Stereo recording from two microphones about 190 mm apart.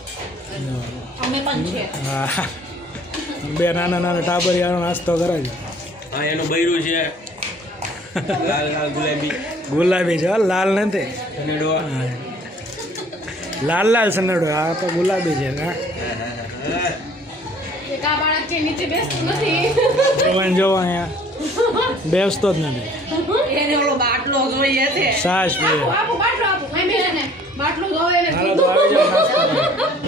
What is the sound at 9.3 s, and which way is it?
A man's voice, 5° right (ahead or behind).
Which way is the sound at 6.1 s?
50° left (ahead or behind).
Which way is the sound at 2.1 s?
10° left (ahead or behind).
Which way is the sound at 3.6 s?
10° left (ahead or behind).